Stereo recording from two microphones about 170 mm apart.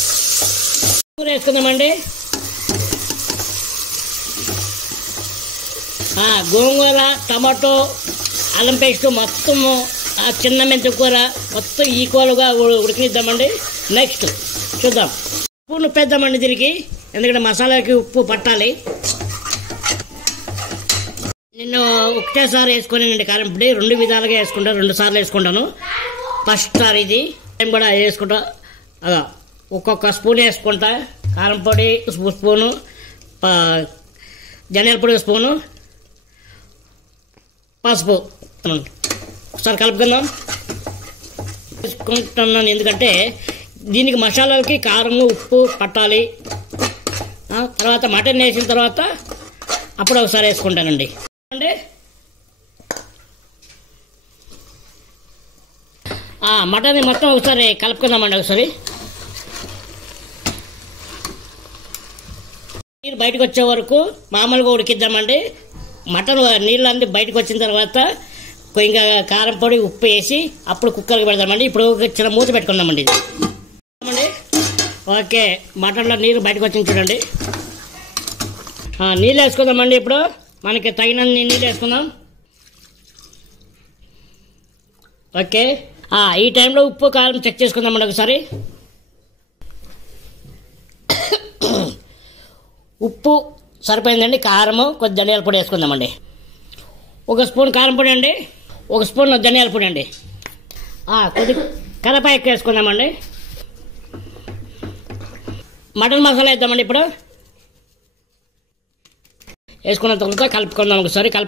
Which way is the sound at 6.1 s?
45° left (ahead or behind).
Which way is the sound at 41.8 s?
45° left (ahead or behind).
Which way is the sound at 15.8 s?
50° left (ahead or behind).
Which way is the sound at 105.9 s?
40° left (ahead or behind).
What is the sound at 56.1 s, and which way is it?
Speech, 40° left (ahead or behind).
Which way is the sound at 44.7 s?
45° left (ahead or behind).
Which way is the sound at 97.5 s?
40° left (ahead or behind).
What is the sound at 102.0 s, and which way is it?
A woman's voice, 40° left (ahead or behind).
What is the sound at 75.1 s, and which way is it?
Speech, 50° left (ahead or behind).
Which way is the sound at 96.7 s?
40° left (ahead or behind).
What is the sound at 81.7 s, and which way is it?
Speech, 70° left (ahead or behind).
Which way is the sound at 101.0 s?
50° left (ahead or behind).